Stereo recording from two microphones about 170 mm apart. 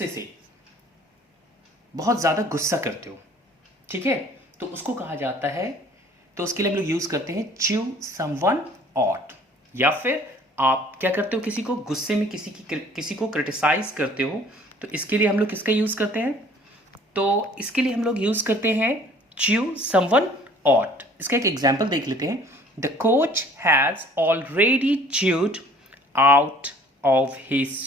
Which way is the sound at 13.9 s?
5° right (ahead or behind).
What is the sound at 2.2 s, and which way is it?
A woman's voice, 15° right (ahead or behind).